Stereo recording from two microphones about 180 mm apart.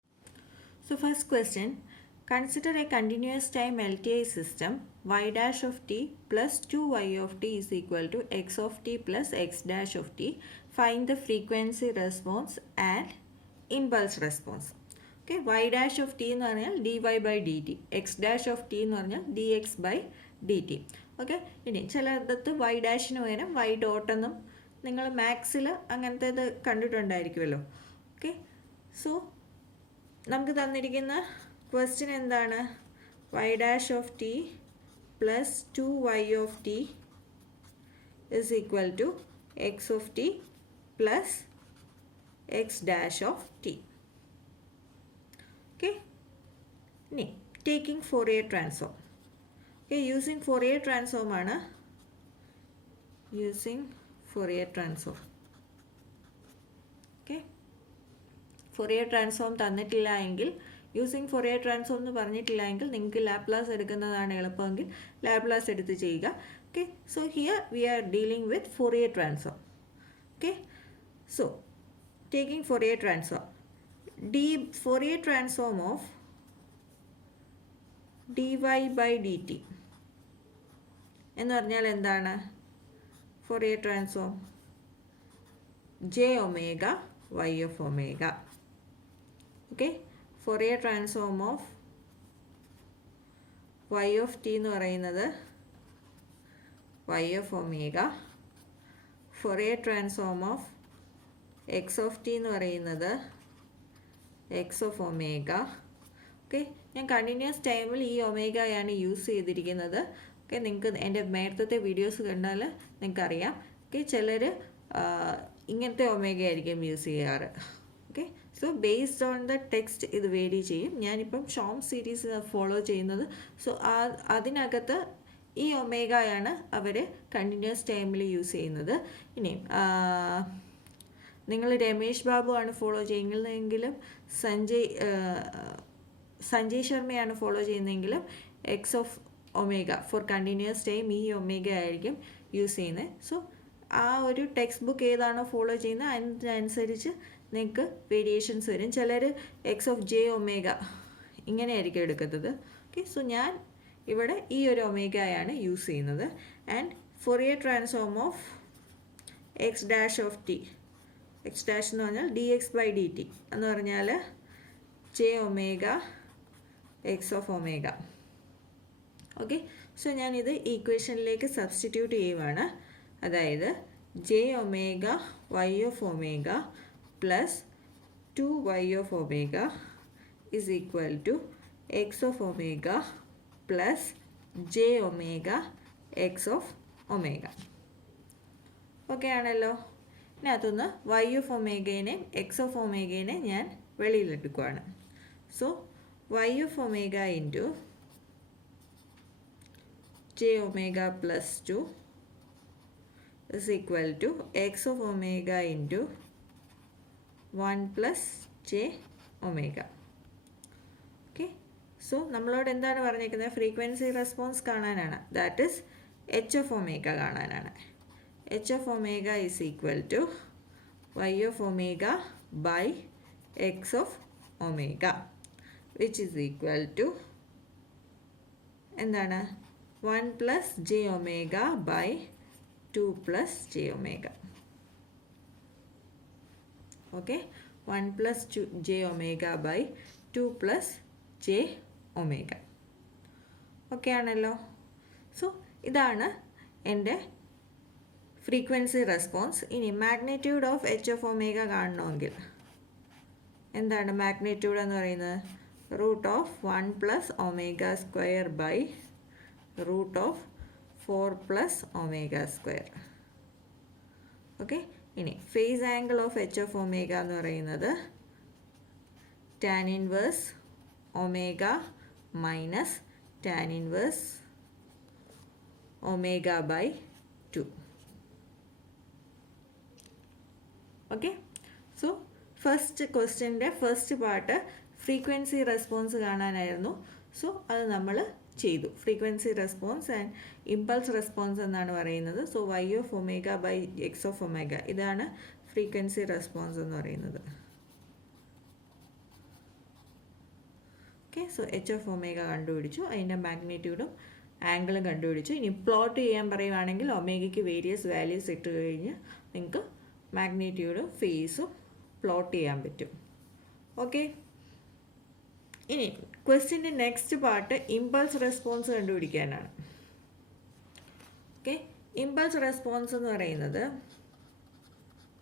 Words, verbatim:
So first question, consider a continuous time L T I system y dash of t plus two y of t is equal to x of t plus x dash of t. Find the frequency response and impulse response. Okay, y dash of t എന്ന് പറഞ്ഞാൽ dy by dt, x dash of t എന്ന് പറഞ്ഞാൽ dx by dt. Okay, ഇനി ചിലയിടത്ത് y ഡാഷിന് പകരം y dot എന്നും നിങ്ങൾ മാത്സിൽ അങ്ങനത്തേത് കണ്ടിട്ടുണ്ടായിരിക്കുമല്ലോ. Okay, so നമുക്ക് തന്നിരിക്കുന്ന ക്വസ്റ്റ്യൻ എന്താണ്? y dash of T plus two Y of T is equal to X of T plus X dash of T. Okay, ഇനി taking Fourier transform. Okay, using Fourier transform ആണ് using Fourier transform. Okay, Fourier transform തന്നിട്ടില്ല എങ്കിൽ, using Fourier transform എന്ന് പറഞ്ഞിട്ടില്ല എങ്കിൽ നിങ്ങൾക്ക് Laplace എടുക്കുന്നതാണ് എളുപ്പമെങ്കിൽ Laplace എടുത്ത് ചെയ്യുക. Okay, so here we are dealing with Fourier transform. Okay, so taking Fourier transform, d Fourier transform of dy by dt എന്ന് പറഞ്ഞാൽ എന്താണ്? Fourier transform j omega y of omega. Okay, Fourier transform of y of t എന്ന് പറയുന്നത് y of omega. Fourier transform of x of t എന്ന് പറയുന്നത് x of omega. Okay, ഞാൻ continuous ടൈമിൽ ഈ ഒമേഗയാണ് യൂസ് ചെയ്തിരിക്കുന്നത്. ഓക്കെ, നിങ്ങൾക്ക് എൻ്റെ നേരത്തെ വീഡിയോസ് കണ്ടാൽ നിങ്ങൾക്കറിയാം. ഓക്കെ, ചിലർ ഇങ്ങനത്തെ ഒമേഗ ആയിരിക്കും യൂസ് ചെയ്യാറ്. Okay, so based on the text ഇത് വേരി ചെയ്യും. ഞാനിപ്പം ഷോം സീരീസ് ഫോളോ ചെയ്യുന്നത്. സോ ആ അതിനകത്ത് ഈ ഒമേഗയാണ് അവർ കണ്ടിന്യൂസ് ടൈമിൽ യൂസ് ചെയ്യുന്നത്. ഇനി നിങ്ങൾ രമേഷ് ബാബു ആണ് ഫോളോ ചെയ്യുന്നതെങ്കിലും സഞ്ജയ് സഞ്ജയ് ശർമ്മയാണ് follow ചെയ്യുന്നതെങ്കിലും X of omega four continuous time ഈ ഒമേഗ ആയിരിക്കും യൂസ് ചെയ്യുന്നത്. സോ ആ ഒരു ടെക്സ്റ്റ് ബുക്ക് ഏതാണോ ഫോളോ ചെയ്യുന്നത് അതിനനുസരിച്ച് നിങ്ങൾക്ക് വേരിയേഷൻസ് വരും. ചിലർ എക്സ് ഓഫ് ജെ ഒമേഗ ഇങ്ങനെയായിരിക്കും എടുക്കുന്നത്. ഓക്കെ, സോ ഞാൻ ഇവിടെ ഈ ഒരു ഒമേഗയാണ് യൂസ് ചെയ്യുന്നത്. And Fourier transform of X dash of T, X dash എന്ന് പറഞ്ഞാൽ D X by D T എന്ന് പറഞ്ഞാൽ J omega X of omega. Okay, so ഞാനിത് ഈക്വേഷനിലേക്ക് സബ്സ്റ്റിറ്റ്യൂട്ട് ചെയ്യുവാണ്. അതായത് J omega Y of omega plus two Y of omega is equal to X of omega plus J omega X of omega. Okay ആണല്ലോ. ഇതിനകത്തുനിന്ന് Y of ഒമേഗേനെയും X of ഒമേഗേനെയും ഞാൻ വെളിയിലെടുക്കുകയാണ്. So Y of omega into J omega plus two is equal to x of omega into one plus j omega. Okay, so നമ്മളോട് എന്താണ് പറഞ്ഞിരിക്കുന്നത്? Frequency response കാണാനാണ്. That is H of omega കാണാനാണ്. H of omega is equal to Y of omega by X of omega which is equal to എന്താണ്? One plus J omega by two plus j omega. Okay, one plus j omega by two plus j omega. Okay ആണല്ലോ. So ഇതാണ് എൻ്റെ frequency response. ഇനി magnitude of H of omega കാണണമെങ്കിൽ എന്താണ് magnitude എന്ന് പറയുന്നത്? Root of one plus omega square by root of four plus omega square. Okay, ഇനി phase angle of H of omega എന്ന് പറയുന്നത് tan inverse omega minus tan inverse omega by two. Okay, so first ക്വസ്റ്റ്യൻ്റെ first part frequency response കാണാനായിരുന്നു. So അത് നമ്മൾ ചെയ്തു. Frequency response and impulse response എന്നാണ് പറയുന്നത്. So Y of omega by X of omega ഇതാണ് frequency response എന്ന് പറയുന്നത്. Okay, so H of omega കണ്ടുപിടിച്ചു, അതിൻ്റെ മാഗ്നിറ്റ്യൂഡും ആംഗിളും കണ്ടുപിടിച്ചു. ഇനി പ്ലോട്ട് ചെയ്യാൻ പറയുവാണെങ്കിൽ ഒമേഗയ്ക്ക് വേരിയസ് വാല്യൂസ് ഇട്ട് കഴിഞ്ഞ് നിങ്ങൾക്ക് മാഗ്നിറ്റ്യൂഡും ഫേസും പ്ലോട്ട് ചെയ്യാൻ പറ്റും. ഓക്കെ, ഇനി ക്വസ്റ്റ്യൻ്റെ next part impulse response കണ്ടുപിടിക്കാനാണ്. Okay, impulse response എന്ന് പറയുന്നത്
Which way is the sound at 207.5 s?
60° left (ahead or behind).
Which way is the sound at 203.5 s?
60° left (ahead or behind).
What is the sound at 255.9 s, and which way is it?
A woman's voice, 55° left (ahead or behind).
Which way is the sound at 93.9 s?
55° left (ahead or behind).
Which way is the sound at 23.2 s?
50° left (ahead or behind).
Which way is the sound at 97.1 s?
55° left (ahead or behind).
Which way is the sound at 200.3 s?
60° left (ahead or behind).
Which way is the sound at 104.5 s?
55° left (ahead or behind).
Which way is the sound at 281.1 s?
45° left (ahead or behind).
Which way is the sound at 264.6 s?
60° left (ahead or behind).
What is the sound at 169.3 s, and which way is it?
A woman's voice, 55° left (ahead or behind).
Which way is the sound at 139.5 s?
55° left (ahead or behind).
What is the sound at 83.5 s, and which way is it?
Speech, 55° left (ahead or behind).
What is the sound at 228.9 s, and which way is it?
A woman's voice, 60° left (ahead or behind).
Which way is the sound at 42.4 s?
55° left (ahead or behind).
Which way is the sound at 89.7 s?
55° left (ahead or behind).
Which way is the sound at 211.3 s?
55° left (ahead or behind).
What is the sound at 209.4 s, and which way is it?
A woman's voice, 60° left (ahead or behind).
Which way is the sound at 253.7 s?
60° left (ahead or behind).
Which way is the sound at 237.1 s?
55° left (ahead or behind).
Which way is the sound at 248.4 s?
55° left (ahead or behind).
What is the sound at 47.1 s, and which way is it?
A woman's voice, 60° left (ahead or behind).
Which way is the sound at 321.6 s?
50° left (ahead or behind).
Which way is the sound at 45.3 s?
55° left (ahead or behind).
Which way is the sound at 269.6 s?
60° left (ahead or behind).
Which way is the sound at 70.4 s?
55° left (ahead or behind).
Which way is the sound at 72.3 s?
55° left (ahead or behind).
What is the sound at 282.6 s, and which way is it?
A woman's voice, 55° left (ahead or behind).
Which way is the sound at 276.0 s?
55° left (ahead or behind).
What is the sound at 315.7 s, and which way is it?
Speech, 50° left (ahead or behind).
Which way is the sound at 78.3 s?
55° left (ahead or behind).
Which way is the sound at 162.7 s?
60° left (ahead or behind).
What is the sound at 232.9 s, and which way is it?
A woman's voice, 60° left (ahead or behind).